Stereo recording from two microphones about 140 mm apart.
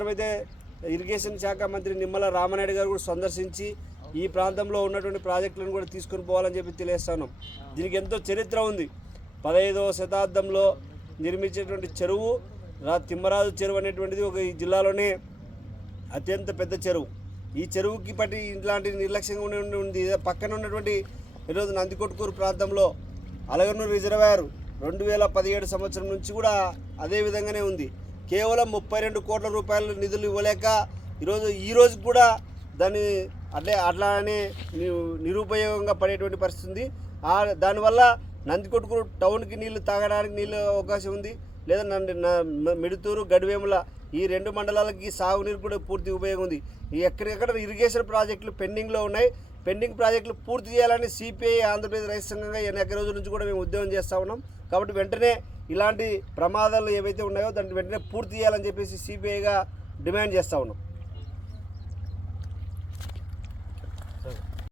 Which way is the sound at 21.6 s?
5° left (ahead or behind).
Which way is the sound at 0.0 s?
10° left (ahead or behind).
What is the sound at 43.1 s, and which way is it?
A man's voice, centre (ahead or behind).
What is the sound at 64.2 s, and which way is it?
Speech, 15° left (ahead or behind).